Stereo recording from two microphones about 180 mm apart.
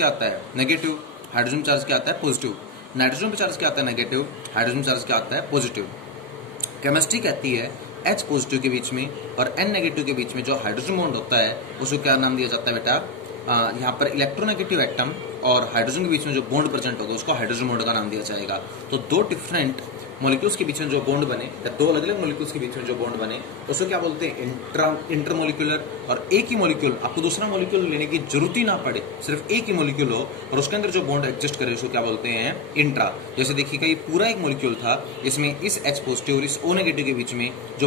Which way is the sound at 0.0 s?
60° right (ahead or behind).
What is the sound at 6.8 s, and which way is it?
Speech, 60° right (ahead or behind).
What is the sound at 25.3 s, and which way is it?
Speech, 55° right (ahead or behind).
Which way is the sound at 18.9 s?
55° right (ahead or behind).